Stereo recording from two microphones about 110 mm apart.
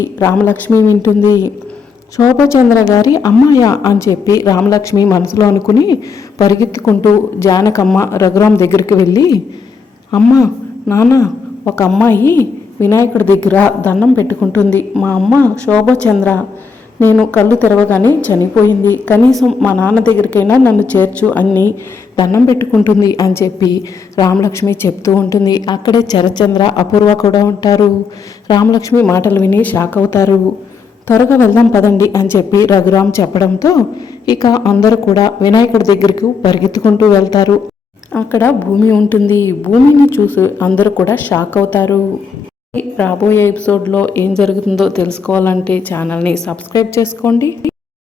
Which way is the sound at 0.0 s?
25° left (ahead or behind).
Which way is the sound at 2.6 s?
30° left (ahead or behind).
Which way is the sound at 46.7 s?
25° left (ahead or behind).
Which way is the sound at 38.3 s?
20° left (ahead or behind).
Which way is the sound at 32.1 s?
25° left (ahead or behind).